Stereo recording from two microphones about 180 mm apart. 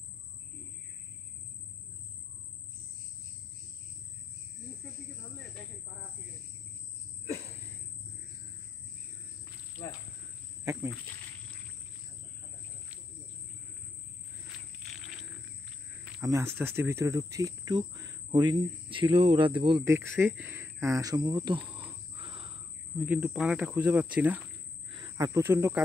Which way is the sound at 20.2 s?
10° right (ahead or behind).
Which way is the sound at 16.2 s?
15° right (ahead or behind).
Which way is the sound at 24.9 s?
25° right (ahead or behind).